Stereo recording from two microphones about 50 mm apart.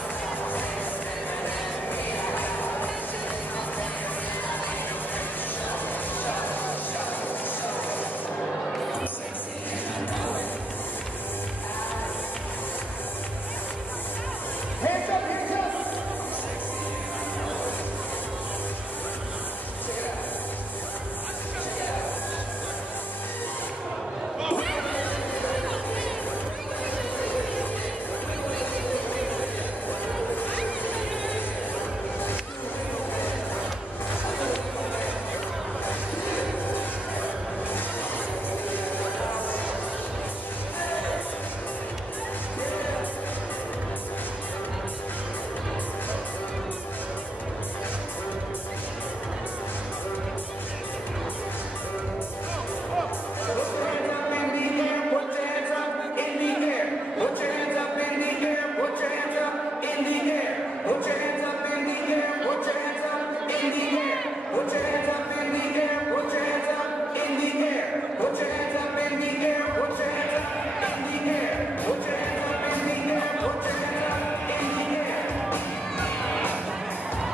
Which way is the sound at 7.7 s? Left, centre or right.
Left.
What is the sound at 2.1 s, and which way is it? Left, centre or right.
Music, left.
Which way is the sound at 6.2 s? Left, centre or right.
Left.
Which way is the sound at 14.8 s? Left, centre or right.
Left.